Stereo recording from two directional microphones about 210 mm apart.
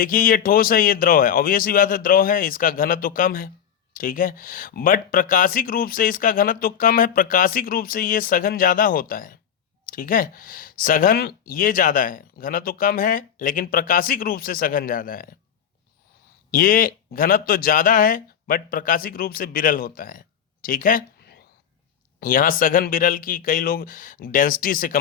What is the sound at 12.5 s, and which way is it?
Speech, 40° left (ahead or behind).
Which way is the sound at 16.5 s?
40° left (ahead or behind).